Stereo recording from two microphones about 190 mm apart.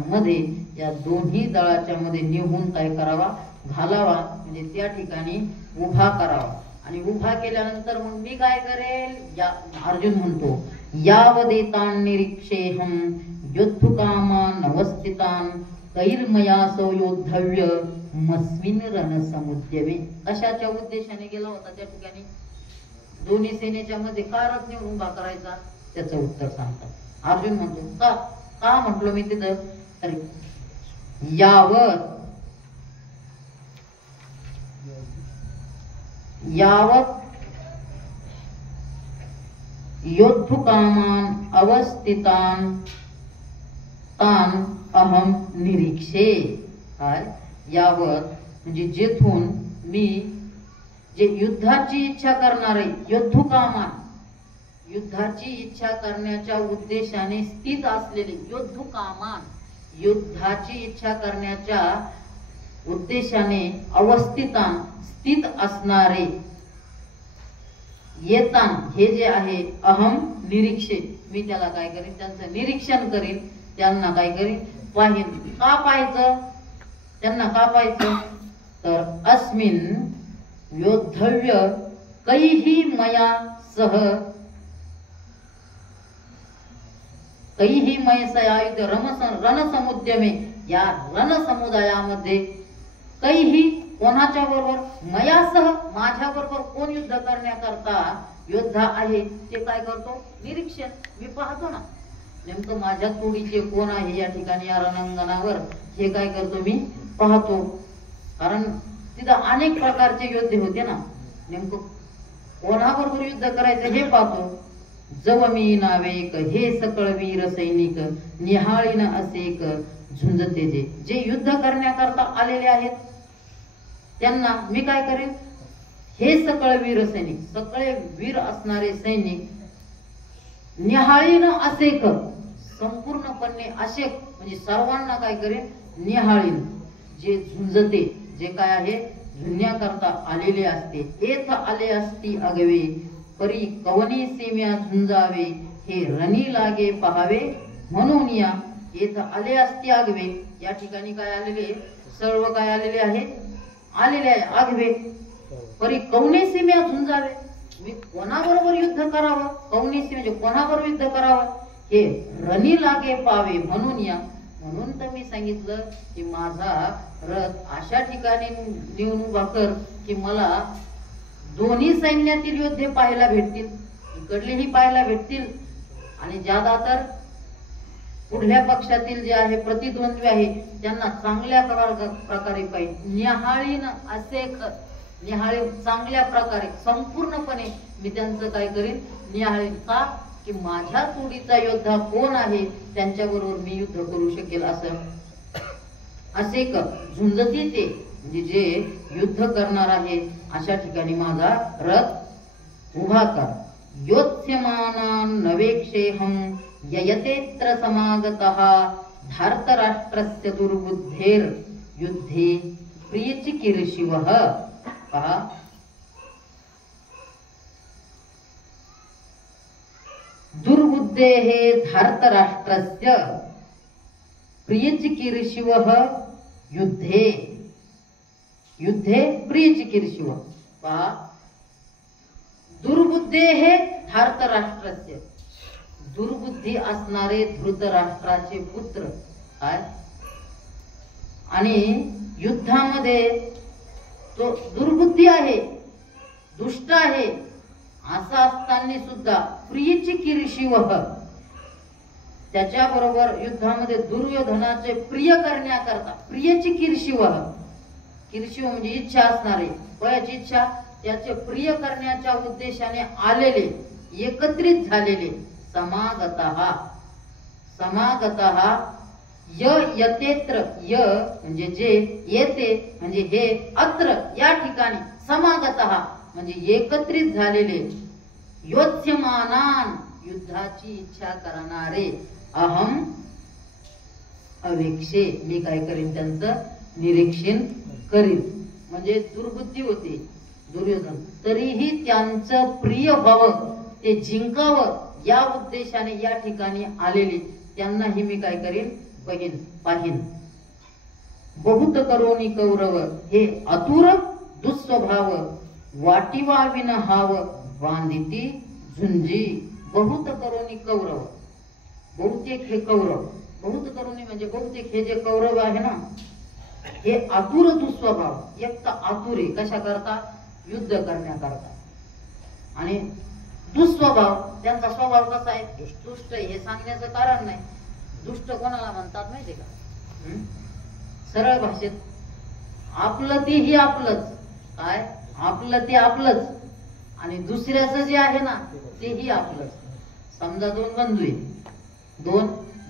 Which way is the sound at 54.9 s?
45° left (ahead or behind).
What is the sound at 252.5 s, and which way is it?
A man's voice, 45° left (ahead or behind).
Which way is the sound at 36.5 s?
45° left (ahead or behind).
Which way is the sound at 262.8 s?
45° left (ahead or behind).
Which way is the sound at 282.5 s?
45° left (ahead or behind).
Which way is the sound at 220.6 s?
45° left (ahead or behind).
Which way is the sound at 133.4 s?
45° left (ahead or behind).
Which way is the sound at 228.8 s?
45° left (ahead or behind).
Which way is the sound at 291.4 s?
45° left (ahead or behind).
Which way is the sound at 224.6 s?
45° left (ahead or behind).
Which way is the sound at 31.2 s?
45° left (ahead or behind).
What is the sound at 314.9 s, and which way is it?
A man's voice, 45° left (ahead or behind).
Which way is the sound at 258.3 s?
45° left (ahead or behind).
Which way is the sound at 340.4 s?
45° left (ahead or behind).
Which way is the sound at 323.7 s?
45° left (ahead or behind).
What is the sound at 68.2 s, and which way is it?
A woman's voice, 45° left (ahead or behind).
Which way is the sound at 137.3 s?
45° left (ahead or behind).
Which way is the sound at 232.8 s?
45° left (ahead or behind).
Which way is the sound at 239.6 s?
45° left (ahead or behind).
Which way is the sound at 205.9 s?
45° left (ahead or behind).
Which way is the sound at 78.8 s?
45° left (ahead or behind).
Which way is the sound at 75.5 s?
45° left (ahead or behind).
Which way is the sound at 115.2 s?
45° left (ahead or behind).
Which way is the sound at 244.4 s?
45° left (ahead or behind).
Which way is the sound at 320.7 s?
45° left (ahead or behind).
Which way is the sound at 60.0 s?
45° left (ahead or behind).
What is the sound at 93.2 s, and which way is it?
A man's voice, 45° left (ahead or behind).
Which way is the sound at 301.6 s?
45° left (ahead or behind).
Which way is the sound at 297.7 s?
45° left (ahead or behind).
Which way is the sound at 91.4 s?
40° left (ahead or behind).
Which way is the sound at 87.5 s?
45° left (ahead or behind).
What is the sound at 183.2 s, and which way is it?
A man's voice, 45° left (ahead or behind).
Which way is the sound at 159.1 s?
45° left (ahead or behind).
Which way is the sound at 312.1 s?
45° left (ahead or behind).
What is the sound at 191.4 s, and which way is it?
A man's voice, 45° left (ahead or behind).